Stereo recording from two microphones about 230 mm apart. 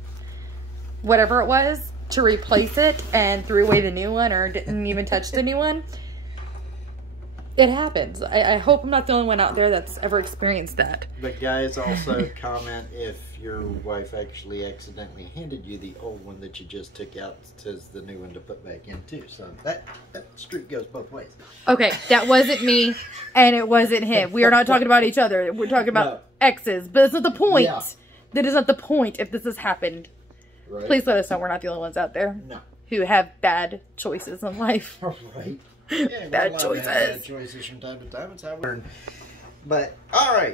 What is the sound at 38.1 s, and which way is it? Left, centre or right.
Speech, centre.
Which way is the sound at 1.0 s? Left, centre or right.
Centre.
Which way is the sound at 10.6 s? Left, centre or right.
Right.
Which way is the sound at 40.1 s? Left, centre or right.
Centre.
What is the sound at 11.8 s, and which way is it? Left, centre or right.
Speech, right.